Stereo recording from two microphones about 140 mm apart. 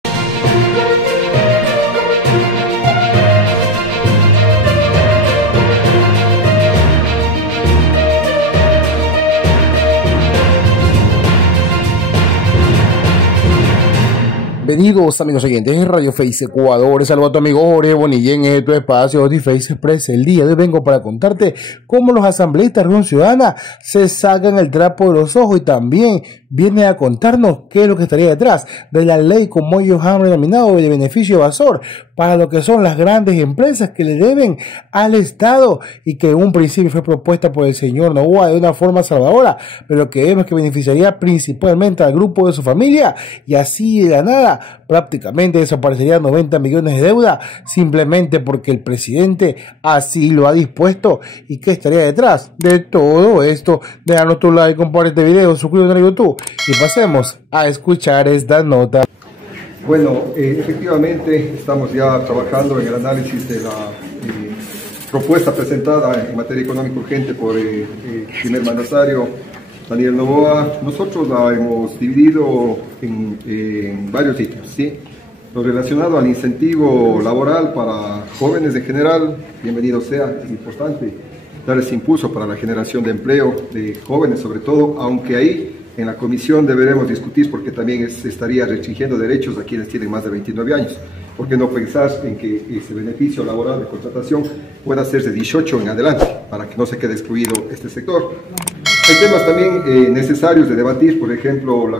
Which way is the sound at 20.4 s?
30° left (ahead or behind).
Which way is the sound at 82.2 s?
10° right (ahead or behind).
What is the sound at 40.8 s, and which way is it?
Speech, 35° left (ahead or behind).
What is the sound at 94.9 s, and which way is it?
Speech, centre (ahead or behind).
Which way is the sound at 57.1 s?
35° left (ahead or behind).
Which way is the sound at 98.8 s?
Centre (ahead or behind).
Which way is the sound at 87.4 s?
5° right (ahead or behind).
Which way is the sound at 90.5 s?
10° right (ahead or behind).